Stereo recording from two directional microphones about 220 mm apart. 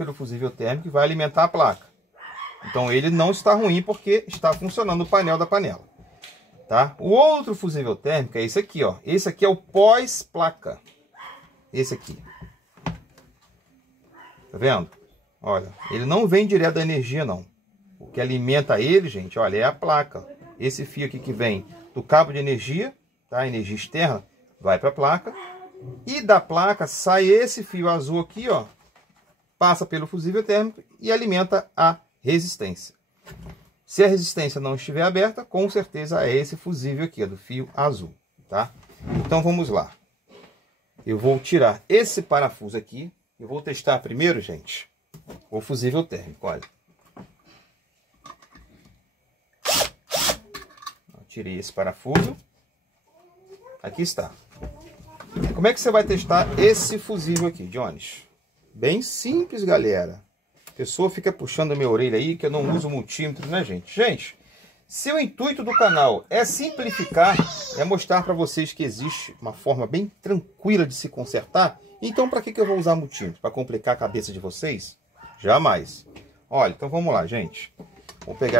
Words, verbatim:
pelo fusível térmico e vai alimentar a placa. Então ele não está ruim porque está funcionando o painel da panela. Tá? O outro fusível térmico é esse aqui, ó. Esse aqui é o pós-placa. Esse aqui. Tá vendo? Olha, ele não vem direto da energia, não. O que alimenta ele, gente, olha, é a placa. Esse fio aqui que vem do cabo de energia, tá? Energia externa, vai para a placa. E da placa sai esse fio azul aqui, ó. Passa pelo fusível térmico e alimenta a resistência. Se a resistência não estiver aberta, com certeza é esse fusível aqui, ó, do fio azul, tá? Então vamos lá. Eu vou tirar esse parafuso aqui. Eu vou testar primeiro, gente, o fusível térmico, olha. Eu tirei esse parafuso. Aqui está. Como é que você vai testar esse fusível aqui, Jones? Bem simples, galera. A pessoa fica puxando a minha orelha aí, que eu não uso multímetro, né, gente? Gente, se o intuito do canal é simplificar, é mostrar para vocês que existe uma forma bem tranquila de se consertar, então para que, que eu vou usar multímetro? Para complicar a cabeça de vocês? Jamais. Olha, então vamos lá, gente. Vou pegar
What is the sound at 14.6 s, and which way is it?
Speech, 15° right (ahead or behind).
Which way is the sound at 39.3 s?
15° right (ahead or behind).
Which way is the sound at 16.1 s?
10° right (ahead or behind).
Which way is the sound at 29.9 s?
15° right (ahead or behind).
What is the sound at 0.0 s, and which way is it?
Speech, 10° right (ahead or behind).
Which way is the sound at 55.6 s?
5° right (ahead or behind).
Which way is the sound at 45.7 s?
15° right (ahead or behind).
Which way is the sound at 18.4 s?
10° right (ahead or behind).